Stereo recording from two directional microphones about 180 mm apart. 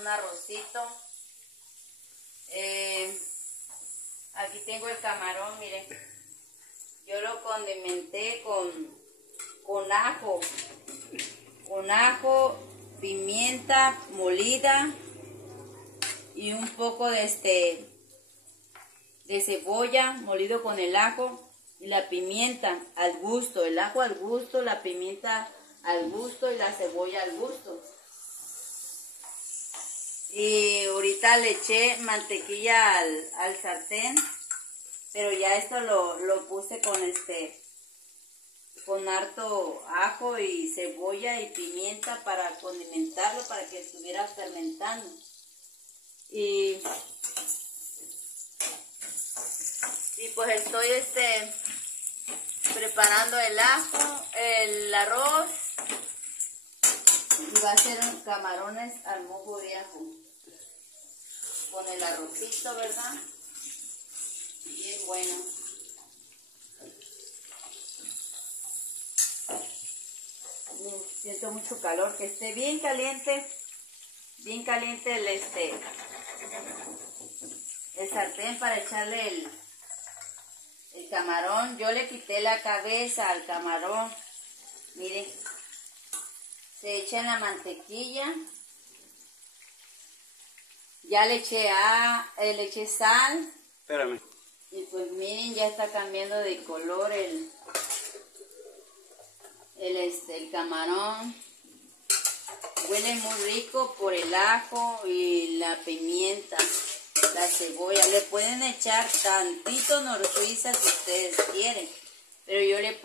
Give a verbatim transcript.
un arrocito. Eh, aquí tengo el camarón, miren. Yo lo condimenté con, con ajo, con ajo, pimienta molida y un poco de este de cebolla molido con el ajo y la pimienta al gusto, el ajo al gusto, la pimienta al gusto y la cebolla al gusto. Y ahorita le eché mantequilla al, al sartén, pero ya esto lo, lo puse con este con harto ajo y cebolla y pimienta para condimentarlo, para que estuviera fermentando. Y, y pues estoy este preparando el ajo, el arroz, y va a ser camarones al mojo de ajo con el arrocito, ¿verdad? Bien bueno. Siento mucho calor, que esté bien caliente, bien caliente el este el sartén para echarle el, el camarón. Yo le quité la cabeza al camarón, miren, se echa en la mantequilla, ya le eché a, le eché sal. Espérame. Y pues miren, ya está cambiando de color el El, este, el camarón. Huele muy rico por el ajo y la pimienta, la cebolla. Le pueden echar tantito nor suiza si ustedes quieren, pero yo le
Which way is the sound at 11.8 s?
40° right (ahead or behind).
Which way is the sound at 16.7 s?
40° right (ahead or behind).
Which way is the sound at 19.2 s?
35° right (ahead or behind).